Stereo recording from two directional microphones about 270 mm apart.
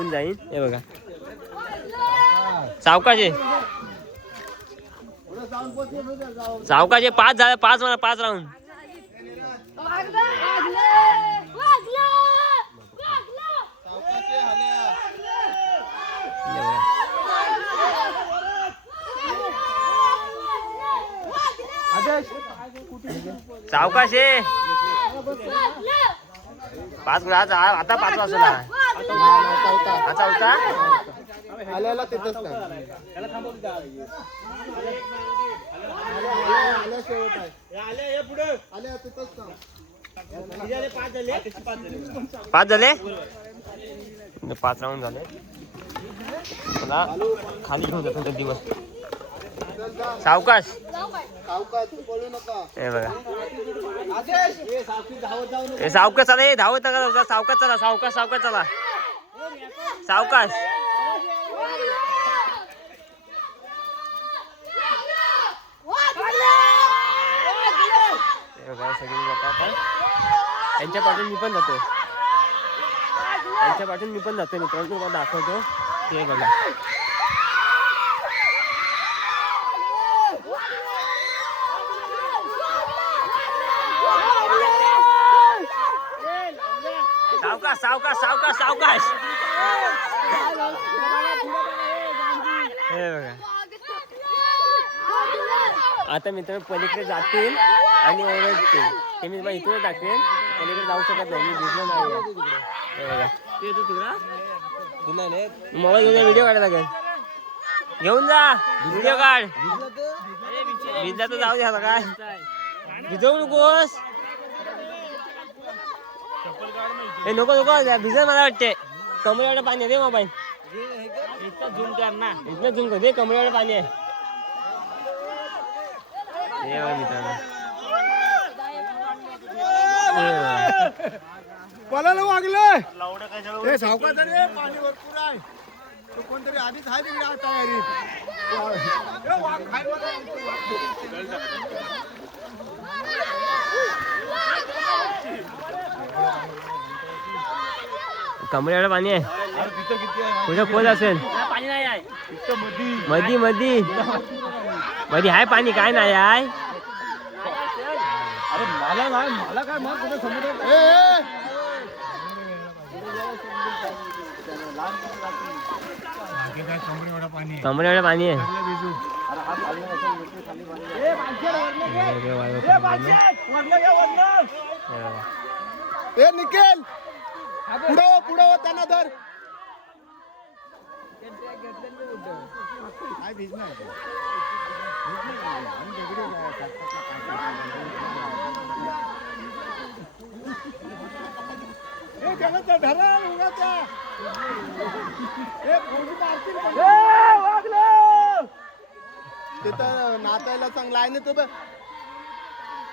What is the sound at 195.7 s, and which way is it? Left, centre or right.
Speech, left.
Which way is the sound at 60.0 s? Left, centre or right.
Centre.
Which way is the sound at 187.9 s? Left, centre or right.
Centre.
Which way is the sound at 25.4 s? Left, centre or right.
Left.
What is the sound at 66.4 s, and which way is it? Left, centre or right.
Crowd, left.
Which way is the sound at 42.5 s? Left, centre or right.
Centre.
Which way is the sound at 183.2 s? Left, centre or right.
Left.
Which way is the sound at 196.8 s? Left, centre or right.
Centre.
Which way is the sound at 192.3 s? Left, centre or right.
Left.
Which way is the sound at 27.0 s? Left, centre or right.
Centre.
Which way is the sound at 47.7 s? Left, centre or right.
Centre.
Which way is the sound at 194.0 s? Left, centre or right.
Centre.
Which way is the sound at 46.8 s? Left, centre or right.
Centre.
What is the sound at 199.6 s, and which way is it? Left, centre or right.
Speech, left.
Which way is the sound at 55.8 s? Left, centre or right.
Centre.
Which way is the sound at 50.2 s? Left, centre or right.
Centre.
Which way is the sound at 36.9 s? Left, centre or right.
Right.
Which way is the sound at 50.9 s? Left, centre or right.
Centre.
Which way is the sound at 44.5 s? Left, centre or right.
Centre.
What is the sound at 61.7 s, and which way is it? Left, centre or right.
Run, left.